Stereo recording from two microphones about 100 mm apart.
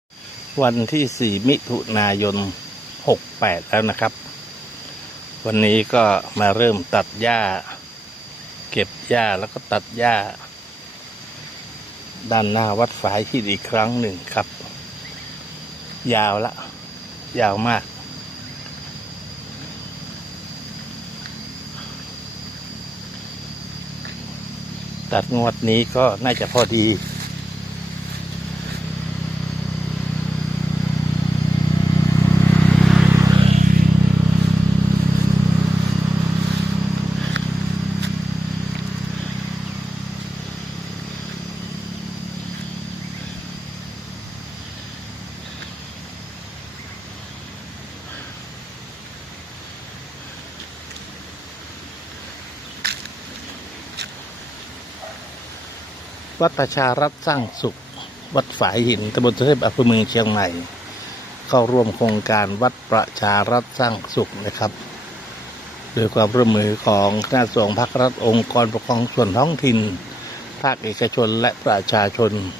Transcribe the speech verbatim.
วันที่สี่มิถุนายนหกแปดแล้วนะครับวันนี้ก็มาเริ่มตัดหญ้าเก็บหญ้าแล้วก็ตัดหญ้าด้านหน้าวัดฝายหินอีกครั้งหนึ่งครับยาวละยาวมากตัดงวดนี้ก็น่าจะพอดีวัดประชารัฐสร้างสุขวัดฝายหินตำบลสุเทพอำเภอเมืองเชียงใหม่เข้าร่วมโครงการวัดประชารัฐสร้างสุขนะครับโดยความร่วมมือของคณะสงฆ์ภาครัฐองค์กรปกครองส่วนท้องถิ่นภาคเอกชนและประชาชน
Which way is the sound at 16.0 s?
25° left (ahead or behind).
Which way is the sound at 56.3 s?
35° left (ahead or behind).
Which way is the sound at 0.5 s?
20° left (ahead or behind).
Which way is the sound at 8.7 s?
10° left (ahead or behind).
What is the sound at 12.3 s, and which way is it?
Speech, 45° left (ahead or behind).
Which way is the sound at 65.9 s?
35° left (ahead or behind).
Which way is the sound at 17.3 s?
10° left (ahead or behind).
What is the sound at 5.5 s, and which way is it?
Speech, 20° left (ahead or behind).